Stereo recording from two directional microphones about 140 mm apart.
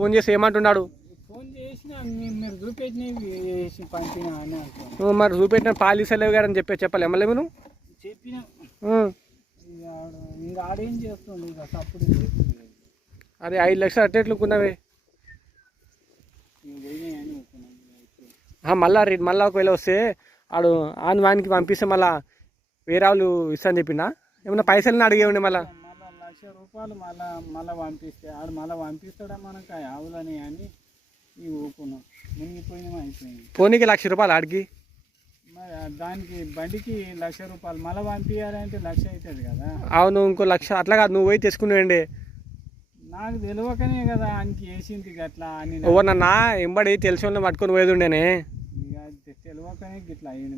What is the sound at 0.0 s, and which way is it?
Speech, 5° left (ahead or behind).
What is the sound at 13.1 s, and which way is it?
Speech, 5° left (ahead or behind).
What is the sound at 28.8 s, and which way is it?
Speech, 10° left (ahead or behind).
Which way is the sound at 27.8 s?
15° left (ahead or behind).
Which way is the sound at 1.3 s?
45° left (ahead or behind).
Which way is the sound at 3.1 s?
45° left (ahead or behind).